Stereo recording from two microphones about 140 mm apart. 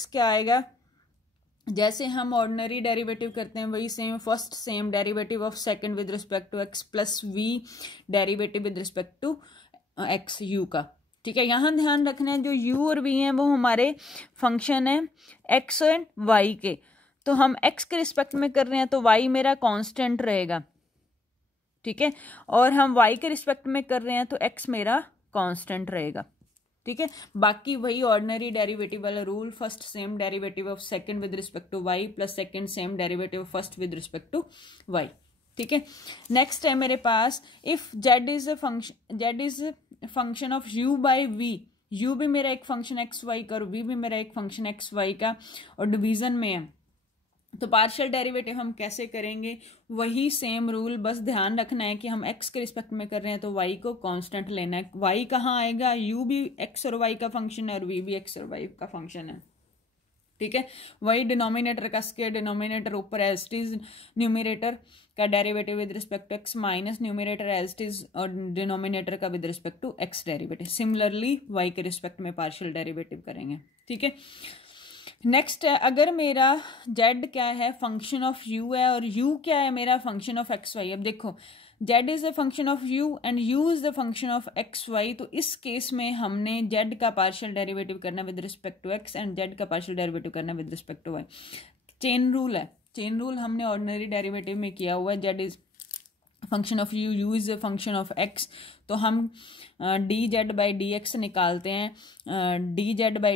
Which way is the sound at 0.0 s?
30° left (ahead or behind).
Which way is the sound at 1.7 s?
30° left (ahead or behind).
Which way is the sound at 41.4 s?
35° left (ahead or behind).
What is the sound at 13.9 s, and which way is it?
A woman's voice, centre (ahead or behind).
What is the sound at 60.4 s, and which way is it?
A woman's voice, 50° left (ahead or behind).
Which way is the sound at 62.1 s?
45° left (ahead or behind).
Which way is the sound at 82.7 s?
40° left (ahead or behind).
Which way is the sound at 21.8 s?
10° left (ahead or behind).